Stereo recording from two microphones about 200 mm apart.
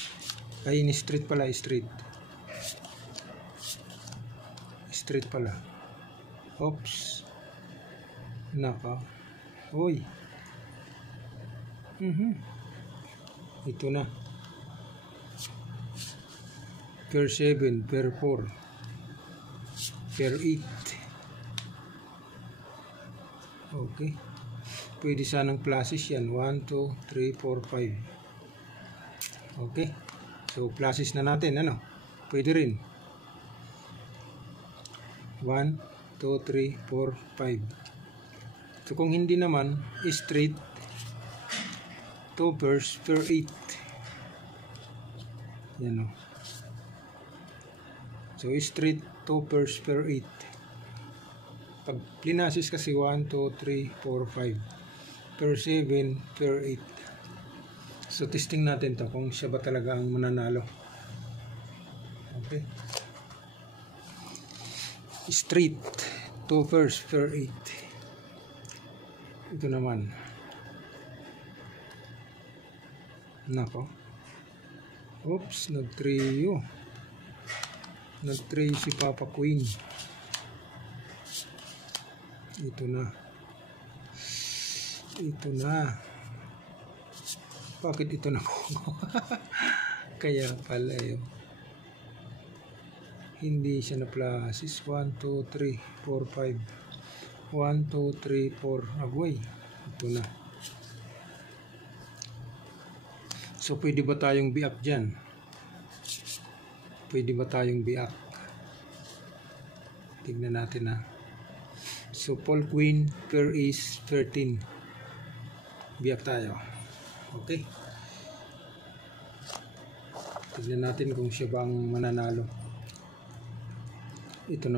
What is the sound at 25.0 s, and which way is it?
Speech, 50° right (ahead or behind).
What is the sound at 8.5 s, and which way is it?
Speech, 50° right (ahead or behind).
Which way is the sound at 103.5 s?
50° right (ahead or behind).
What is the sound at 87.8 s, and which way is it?
Speech, 50° right (ahead or behind).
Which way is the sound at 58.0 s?
50° right (ahead or behind).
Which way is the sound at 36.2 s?
50° right (ahead or behind).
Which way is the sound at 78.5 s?
50° right (ahead or behind).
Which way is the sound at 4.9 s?
50° right (ahead or behind).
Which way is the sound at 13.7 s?
40° right (ahead or behind).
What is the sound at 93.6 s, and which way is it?
Speech, 50° right (ahead or behind).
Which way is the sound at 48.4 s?
50° right (ahead or behind).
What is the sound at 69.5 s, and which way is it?
Speech, 50° right (ahead or behind).